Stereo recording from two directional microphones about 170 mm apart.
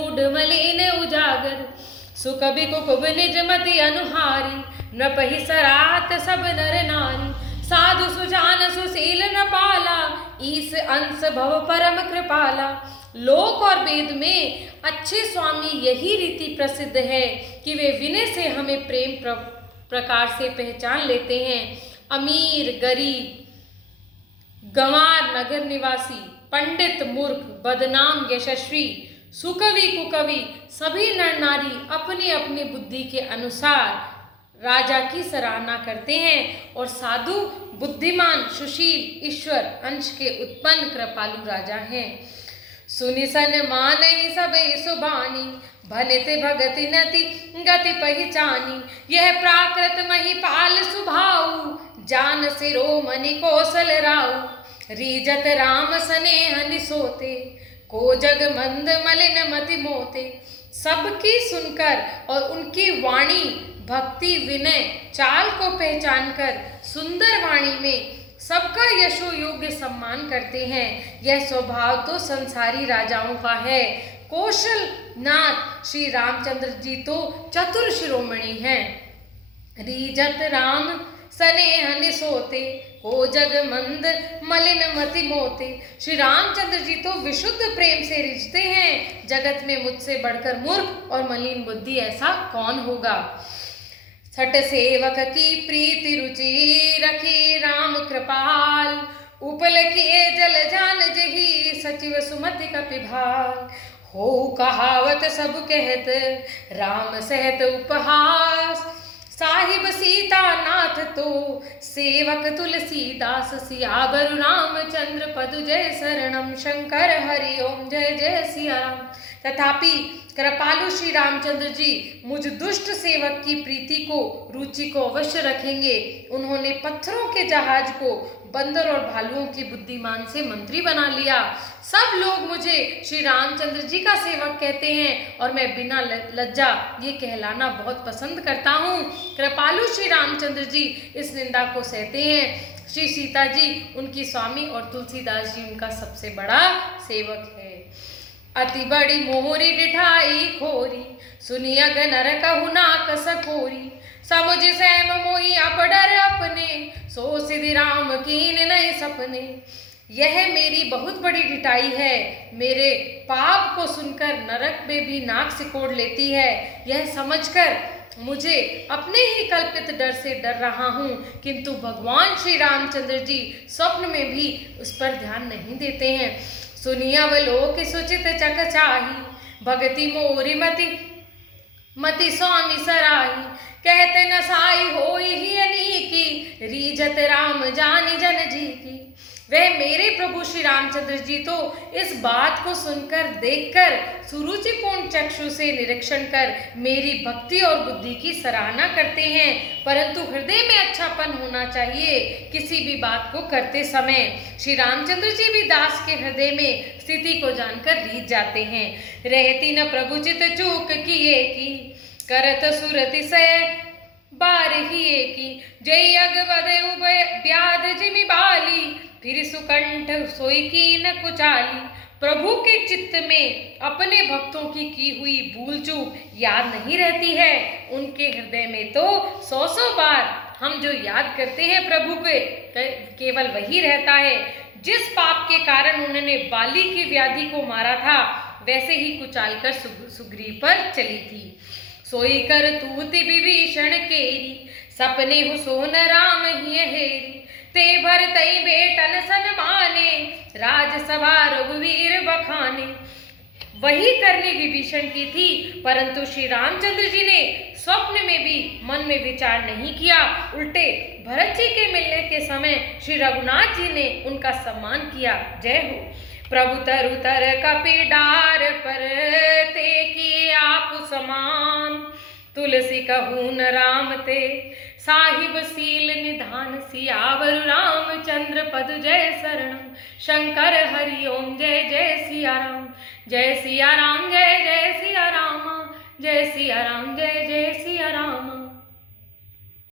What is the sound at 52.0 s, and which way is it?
A woman's voice, 5° right (ahead or behind).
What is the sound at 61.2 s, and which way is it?
Speech, 5° right (ahead or behind).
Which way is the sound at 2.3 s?
10° right (ahead or behind).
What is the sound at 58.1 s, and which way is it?
Speech, centre (ahead or behind).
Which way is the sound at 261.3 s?
20° right (ahead or behind).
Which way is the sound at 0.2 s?
10° right (ahead or behind).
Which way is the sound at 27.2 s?
10° right (ahead or behind).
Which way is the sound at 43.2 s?
5° right (ahead or behind).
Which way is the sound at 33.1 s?
5° right (ahead or behind).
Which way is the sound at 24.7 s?
5° right (ahead or behind).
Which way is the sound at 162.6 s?
20° right (ahead or behind).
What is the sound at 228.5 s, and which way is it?
A woman's voice, 15° right (ahead or behind).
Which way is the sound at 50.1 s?
Centre (ahead or behind).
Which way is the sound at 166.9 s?
20° right (ahead or behind).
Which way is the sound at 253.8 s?
20° right (ahead or behind).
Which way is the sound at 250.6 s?
15° right (ahead or behind).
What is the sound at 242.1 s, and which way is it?
A woman's voice, 15° right (ahead or behind).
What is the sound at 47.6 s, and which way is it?
Speech, 5° right (ahead or behind).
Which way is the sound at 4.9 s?
10° right (ahead or behind).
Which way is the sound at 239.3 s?
20° right (ahead or behind).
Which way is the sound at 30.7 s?
10° right (ahead or behind).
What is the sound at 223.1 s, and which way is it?
A woman's voice, 20° right (ahead or behind).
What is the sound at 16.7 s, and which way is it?
A woman's voice, 5° right (ahead or behind).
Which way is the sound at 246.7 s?
20° right (ahead or behind).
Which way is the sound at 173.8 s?
20° right (ahead or behind).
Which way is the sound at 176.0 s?
15° right (ahead or behind).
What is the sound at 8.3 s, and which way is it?
A woman's voice, 15° right (ahead or behind).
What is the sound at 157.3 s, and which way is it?
Music, 20° right (ahead or behind).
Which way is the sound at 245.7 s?
15° right (ahead or behind).